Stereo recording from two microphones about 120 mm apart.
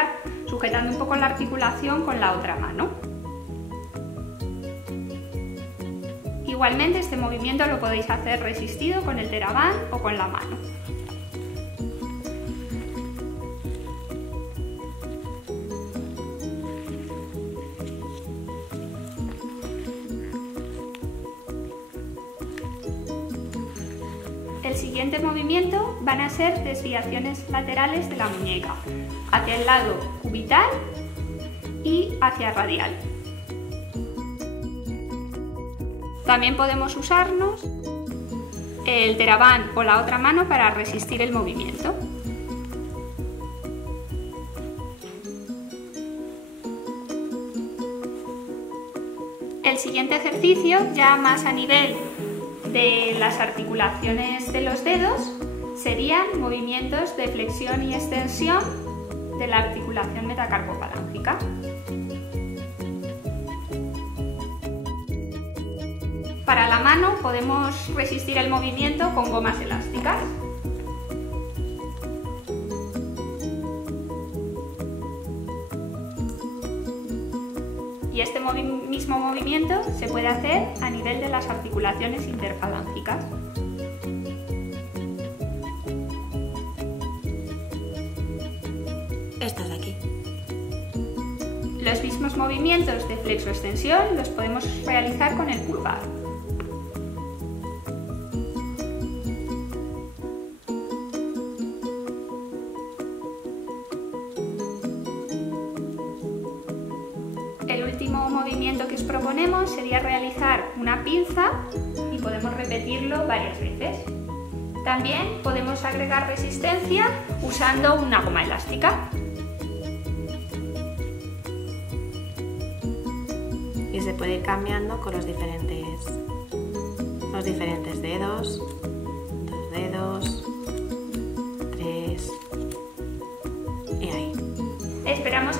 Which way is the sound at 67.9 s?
25° left (ahead or behind).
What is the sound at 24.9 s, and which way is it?
A woman's voice, 20° left (ahead or behind).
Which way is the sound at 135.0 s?
15° left (ahead or behind).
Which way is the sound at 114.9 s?
15° left (ahead or behind).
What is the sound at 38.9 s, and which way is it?
A woman's voice, 40° left (ahead or behind).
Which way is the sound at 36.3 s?
40° left (ahead or behind).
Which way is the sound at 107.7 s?
25° left (ahead or behind).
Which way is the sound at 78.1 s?
20° left (ahead or behind).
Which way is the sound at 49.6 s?
40° left (ahead or behind).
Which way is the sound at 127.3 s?
5° left (ahead or behind).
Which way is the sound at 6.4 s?
20° left (ahead or behind).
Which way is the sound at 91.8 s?
25° left (ahead or behind).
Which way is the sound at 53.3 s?
25° left (ahead or behind).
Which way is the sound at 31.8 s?
20° left (ahead or behind).